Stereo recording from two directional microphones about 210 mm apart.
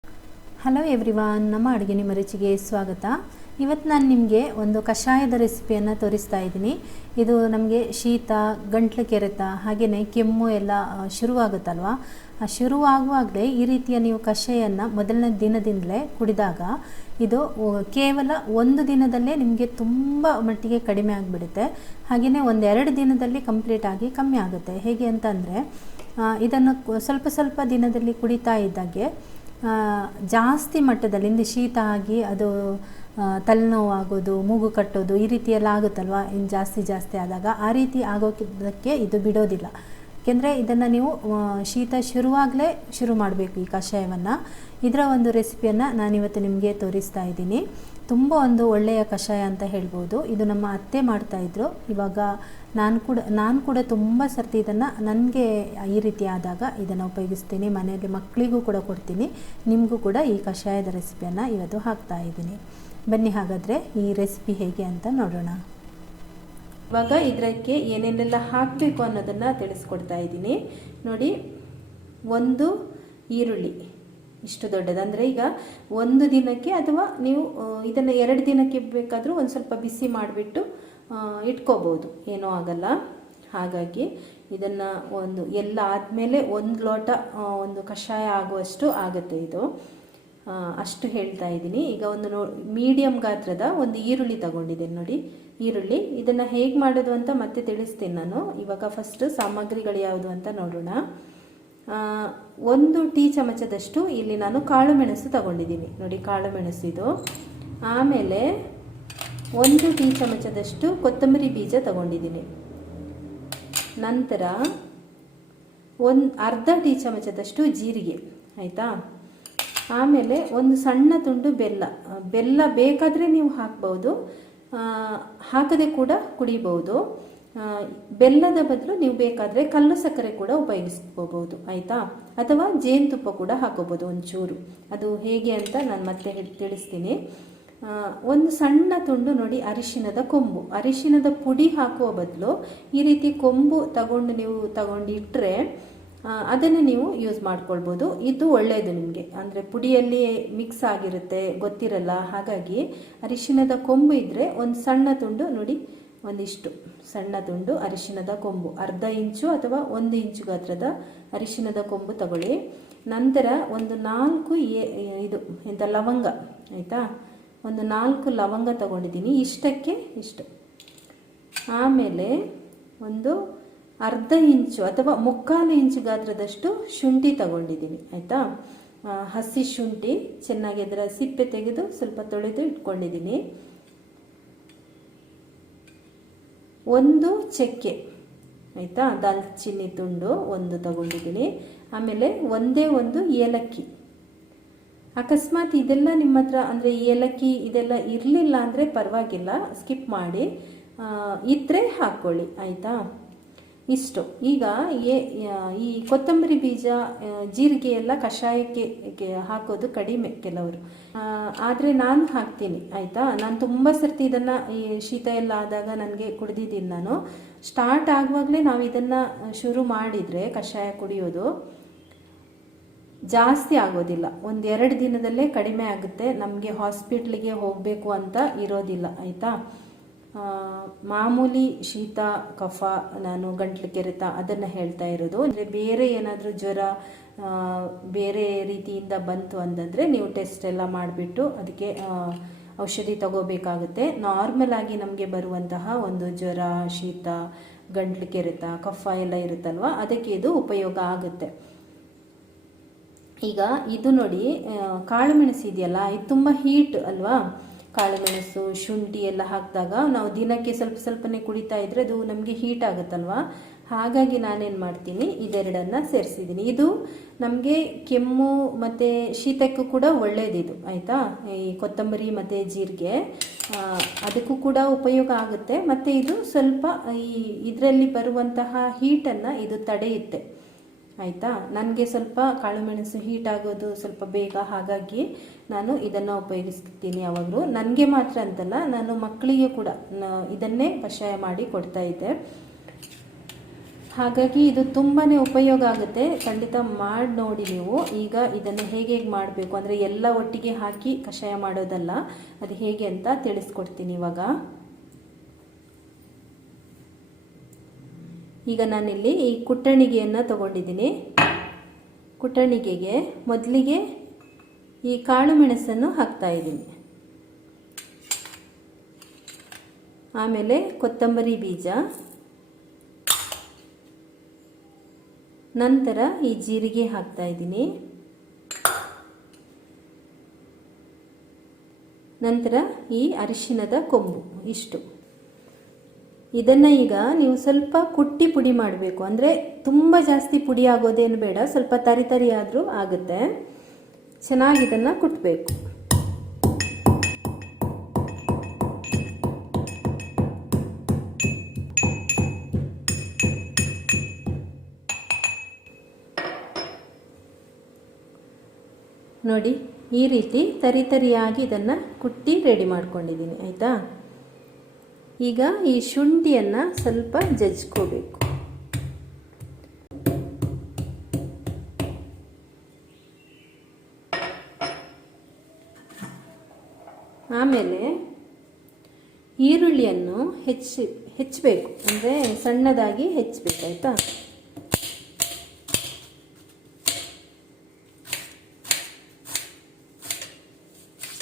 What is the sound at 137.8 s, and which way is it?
A woman's voice, 20° right (ahead or behind).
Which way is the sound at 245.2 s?
15° right (ahead or behind).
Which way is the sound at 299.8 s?
20° right (ahead or behind).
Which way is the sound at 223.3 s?
20° right (ahead or behind).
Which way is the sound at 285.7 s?
15° right (ahead or behind).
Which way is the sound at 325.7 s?
20° right (ahead or behind).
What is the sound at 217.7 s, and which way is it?
A woman's voice, 15° right (ahead or behind).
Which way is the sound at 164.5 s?
20° right (ahead or behind).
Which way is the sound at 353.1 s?
5° left (ahead or behind).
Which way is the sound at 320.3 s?
20° right (ahead or behind).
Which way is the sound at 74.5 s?
20° right (ahead or behind).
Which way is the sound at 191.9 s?
20° right (ahead or behind).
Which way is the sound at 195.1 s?
20° right (ahead or behind).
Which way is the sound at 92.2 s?
20° right (ahead or behind).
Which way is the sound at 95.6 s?
20° right (ahead or behind).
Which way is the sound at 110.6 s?
15° right (ahead or behind).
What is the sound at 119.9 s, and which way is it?
A woman's voice, 20° right (ahead or behind).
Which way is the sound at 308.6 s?
20° right (ahead or behind).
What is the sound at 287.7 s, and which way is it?
A woman's voice, 15° right (ahead or behind).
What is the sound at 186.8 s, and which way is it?
A woman's voice, 20° right (ahead or behind).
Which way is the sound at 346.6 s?
Centre (ahead or behind).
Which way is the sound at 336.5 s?
20° right (ahead or behind).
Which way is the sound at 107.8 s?
20° right (ahead or behind).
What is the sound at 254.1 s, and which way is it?
A woman's voice, 15° right (ahead or behind).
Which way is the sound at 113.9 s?
15° right (ahead or behind).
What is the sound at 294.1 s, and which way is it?
A woman's voice, 20° right (ahead or behind).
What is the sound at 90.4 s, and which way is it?
A woman's voice, 20° right (ahead or behind).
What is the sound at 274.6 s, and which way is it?
A woman's voice, 20° right (ahead or behind).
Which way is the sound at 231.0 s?
20° right (ahead or behind).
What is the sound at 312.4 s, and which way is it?
A woman's voice, 20° right (ahead or behind).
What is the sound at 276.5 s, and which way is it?
A woman's voice, 20° right (ahead or behind).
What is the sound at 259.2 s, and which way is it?
A woman's voice, 20° right (ahead or behind).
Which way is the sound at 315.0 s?
20° right (ahead or behind).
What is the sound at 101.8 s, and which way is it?
A woman's voice, 15° right (ahead or behind).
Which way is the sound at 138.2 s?
20° right (ahead or behind).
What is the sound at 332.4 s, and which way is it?
A woman's voice, 20° right (ahead or behind).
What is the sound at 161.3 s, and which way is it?
Speech, 20° right (ahead or behind).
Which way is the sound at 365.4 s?
20° right (ahead or behind).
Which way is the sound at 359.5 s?
20° right (ahead or behind).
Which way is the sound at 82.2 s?
20° right (ahead or behind).